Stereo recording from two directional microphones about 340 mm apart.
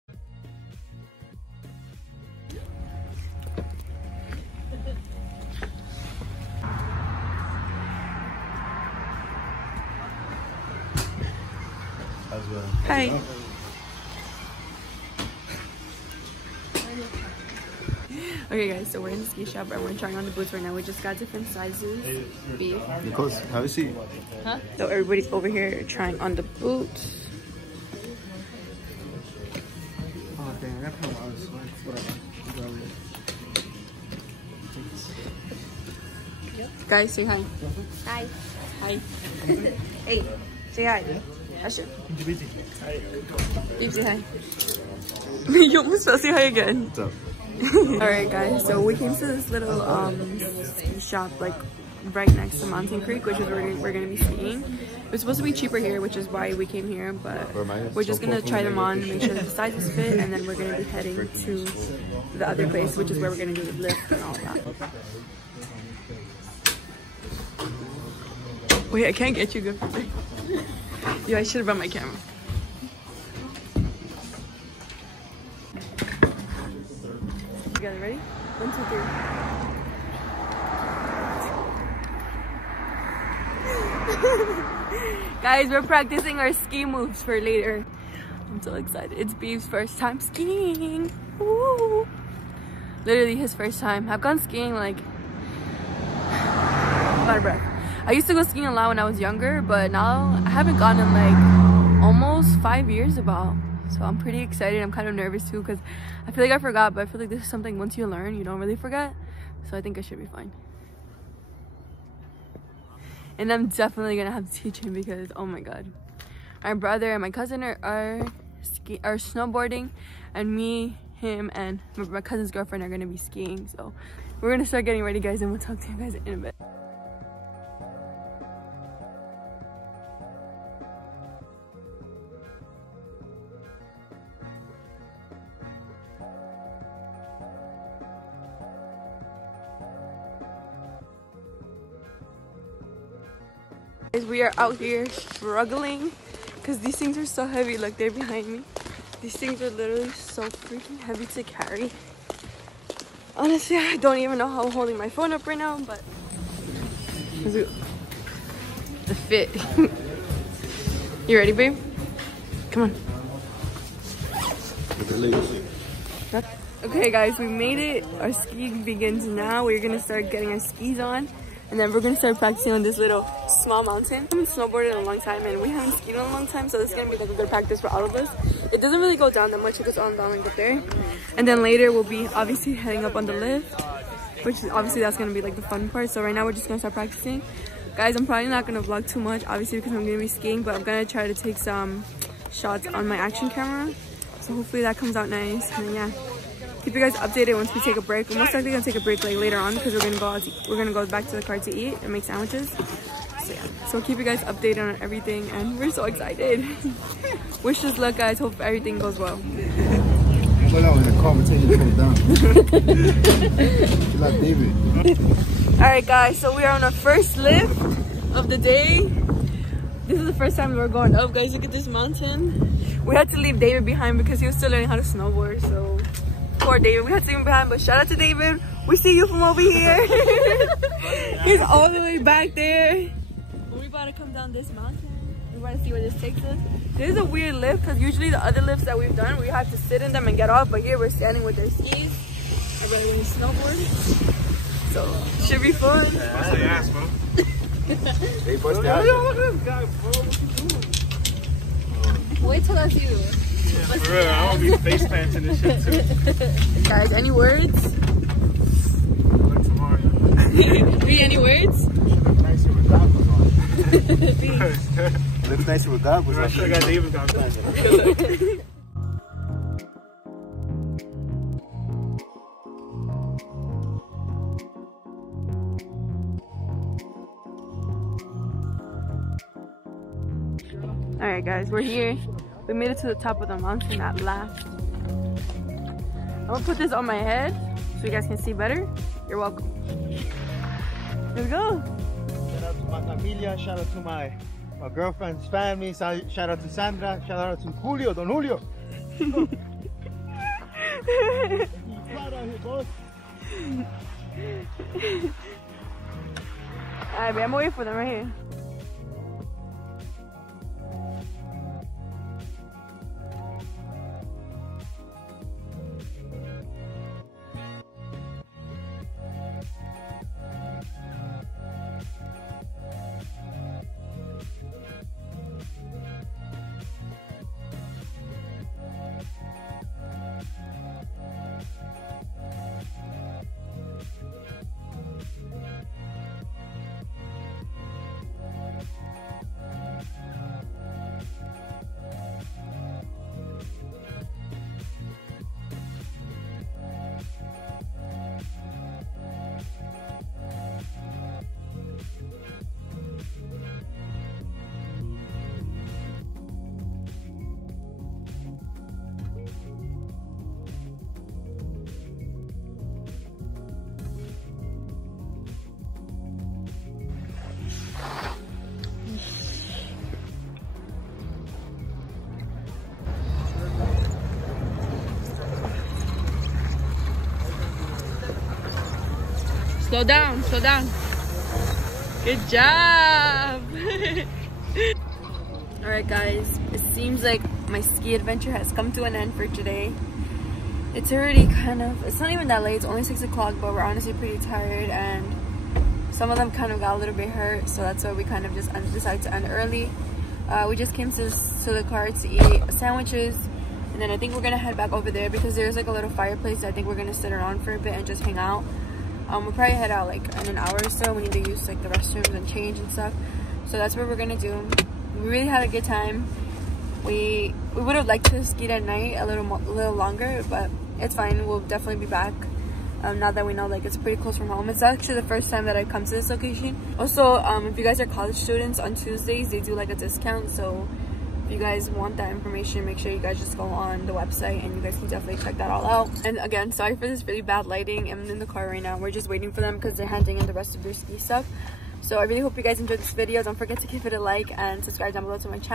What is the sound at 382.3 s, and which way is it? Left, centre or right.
Speech, centre.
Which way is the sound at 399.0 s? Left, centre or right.
Centre.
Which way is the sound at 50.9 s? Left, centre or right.
Centre.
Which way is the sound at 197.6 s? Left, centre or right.
Left.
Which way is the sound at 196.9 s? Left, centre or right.
Centre.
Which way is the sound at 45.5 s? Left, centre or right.
Centre.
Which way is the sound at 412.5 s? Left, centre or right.
Centre.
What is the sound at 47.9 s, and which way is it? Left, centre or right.
Speech, centre.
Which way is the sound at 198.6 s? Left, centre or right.
Centre.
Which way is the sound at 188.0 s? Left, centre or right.
Centre.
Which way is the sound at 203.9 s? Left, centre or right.
Centre.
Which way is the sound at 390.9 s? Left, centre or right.
Centre.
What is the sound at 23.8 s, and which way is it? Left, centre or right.
Speech, centre.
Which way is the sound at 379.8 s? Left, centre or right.
Centre.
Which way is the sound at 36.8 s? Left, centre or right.
Centre.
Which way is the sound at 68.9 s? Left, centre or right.
Centre.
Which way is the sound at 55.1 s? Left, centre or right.
Centre.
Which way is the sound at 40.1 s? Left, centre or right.
Centre.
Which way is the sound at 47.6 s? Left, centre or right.
Centre.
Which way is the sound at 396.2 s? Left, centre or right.
Centre.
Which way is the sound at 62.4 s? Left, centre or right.
Centre.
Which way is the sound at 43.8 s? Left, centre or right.
Centre.